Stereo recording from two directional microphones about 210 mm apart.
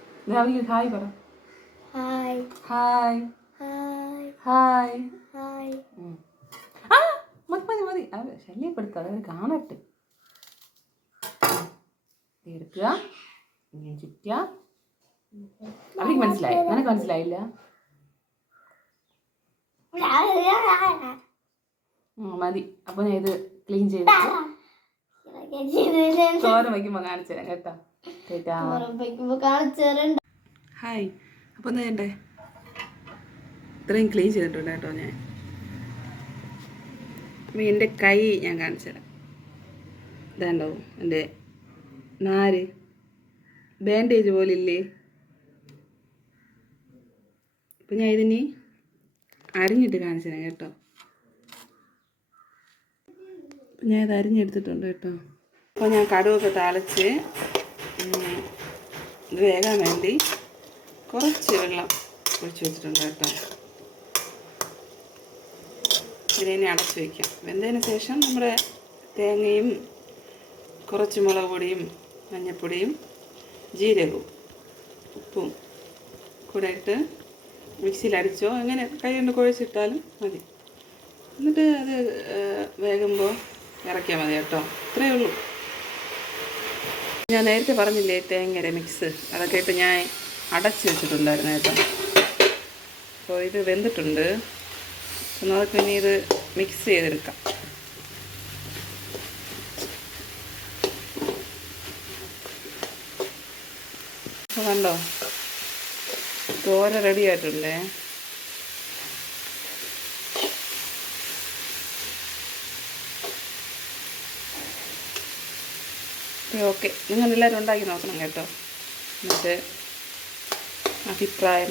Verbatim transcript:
ദേവയ്ക്ക് hi പറ. Hi hi hi hi hi. ആ മതി മതി മതി, അത് ശല്യപ്പെടുത്താതെ അത് കാണട്ടെ. എടുക്കുക, ഇങ്ങനെ ചുറ്റുക. അവർക്ക് മനസ്സിലായി, നിനക്ക് മനസ്സിലായില്ല? മതി. അപ്പോൾ ഞാൻ ഇത് ക്ലീൻ ചെയ്ത് തോരൻ വയ്ക്കുമ്പോൾ കാണിച്ചു തരാം കേട്ടോ. ഹായ്. അപ്പോൾ എന്താ ചെയ്യണ്ടേ? ഇത്രയും ക്ലീൻ ചെയ്തിട്ടുണ്ട് കേട്ടോ ഞാൻ. അപ്പോൾ എൻ്റെ കൈ ഞാൻ കാണിച്ചു തരാം. ഇതാണ്ടാവും എൻ്റെ നാര്, ബാൻഡേജ് പോലെ ഇല്ലേ? അപ്പം ഞാൻ ഇതിന് അരിഞ്ഞിട്ട് കാണിച്ചു തരാം കേട്ടോ. ഞാൻ ഇത് അരിഞ്ഞെടുത്തിട്ടുണ്ട് കേട്ടോ. അപ്പോൾ ഞാൻ കടുവൊക്കെ താളിച്ച് ഇത് വേകാൻ വേണ്ടി കുറച്ച് വെള്ളം ഒഴിച്ച് വെച്ചിട്ടുണ്ട് കേട്ടോ. ഇതിനെ അടച്ച് വയ്ക്കാം. വെന്തതിന് ശേഷം നമ്മുടെ തേങ്ങയും കുറച്ച് മുളക് പൊടിയും മഞ്ഞൾപ്പൊടിയും ജീരകവും ഉപ്പും കൂടെ ഇട്ട് മിക്സിയിൽ അടിച്ചോ അങ്ങനെ കൈ കൊണ്ട് കുഴച്ചിട്ടാലും മതി. എന്നിട്ട് അത് വേകുമ്പോൾ ഇറക്കിയാൽ മതി കേട്ടോ. ഇത്രയേ ഉള്ളൂ. ഞാൻ നേരത്തെ പറഞ്ഞില്ലേ തേങ്ങയുടെ മിക്സ്, അതൊക്കെ ഇട്ട് ഞാൻ അടച്ച് വെച്ചിട്ടുണ്ടായിരുന്നു കേട്ടോ. അപ്പോൾ ഇത് വെന്തിട്ടുണ്ട്. അപ്പോൾ നമുക്ക് ഇനി ഇത് മിക്സ് ചെയ്തെടുക്കാം. അപ്പോൾ കണ്ടോ, തോര റെഡി ആയിട്ടുണ്ടേ. ഓക്കെ, നിങ്ങളെല്ലാവരും ഉണ്ടാക്കി നോക്കണം കേട്ടോ. എന്നിട്ട് അഭിപ്രായം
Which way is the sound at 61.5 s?
5° left (ahead or behind).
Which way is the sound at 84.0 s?
Centre (ahead or behind).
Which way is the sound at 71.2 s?
Centre (ahead or behind).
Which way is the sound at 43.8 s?
5° left (ahead or behind).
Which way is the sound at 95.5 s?
Centre (ahead or behind).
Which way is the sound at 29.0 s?
25° left (ahead or behind).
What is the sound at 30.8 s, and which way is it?
A woman's voice, 5° left (ahead or behind).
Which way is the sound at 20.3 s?
25° left (ahead or behind).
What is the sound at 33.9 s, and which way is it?
A woman's voice, 5° left (ahead or behind).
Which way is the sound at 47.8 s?
5° left (ahead or behind).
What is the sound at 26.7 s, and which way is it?
A woman's voice, centre (ahead or behind).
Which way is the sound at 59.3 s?
5° left (ahead or behind).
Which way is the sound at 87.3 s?
Centre (ahead or behind).